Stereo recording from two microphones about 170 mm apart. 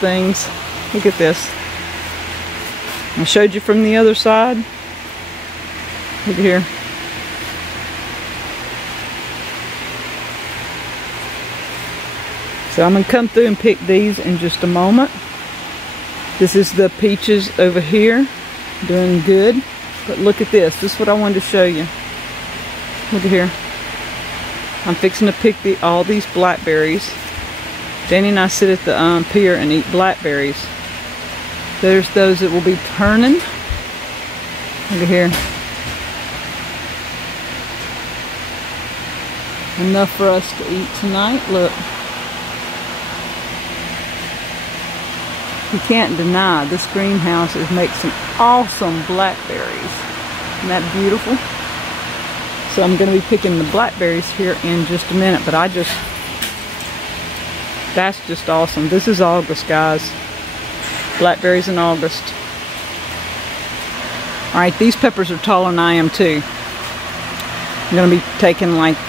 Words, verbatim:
things. Look at this. I showed you from the other side. Look at here. So I'm going to come through and pick these in just a moment. This is the peaches over here. Doing good. But look at this. This is what I wanted to show you. Look at here. I'm fixing to pick the, all these blackberries. Danny and I sit at the um, pier and eat blackberries. There's those that will be turning. Look at here. Enough for us to eat tonight. Look. You can't deny this greenhouse is makes some awesome blackberries. Isn't that beautiful? So I'm going to be picking the blackberries here in just a minute, but I just, that's just awesome. This is August, guys. Blackberries in August. Alright, these peppers are taller than I am too. I'm going to be taking like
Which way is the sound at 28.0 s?
5° left (ahead or behind).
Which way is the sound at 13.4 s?
5° left (ahead or behind).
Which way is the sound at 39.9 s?
30° left (ahead or behind).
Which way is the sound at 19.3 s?
20° left (ahead or behind).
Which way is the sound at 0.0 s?
5° left (ahead or behind).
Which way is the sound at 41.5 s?
25° left (ahead or behind).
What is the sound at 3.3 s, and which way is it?
Speech, centre (ahead or behind).